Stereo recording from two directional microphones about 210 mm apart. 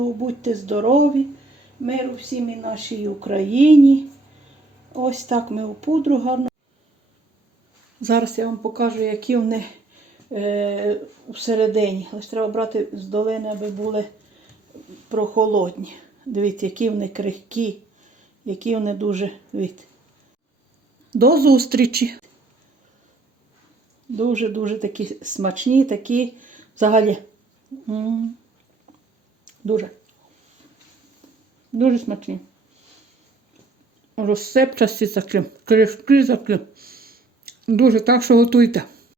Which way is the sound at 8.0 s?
50° right (ahead or behind).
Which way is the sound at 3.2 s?
35° right (ahead or behind).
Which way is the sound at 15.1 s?
40° right (ahead or behind).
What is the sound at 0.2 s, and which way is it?
Speech, 35° right (ahead or behind).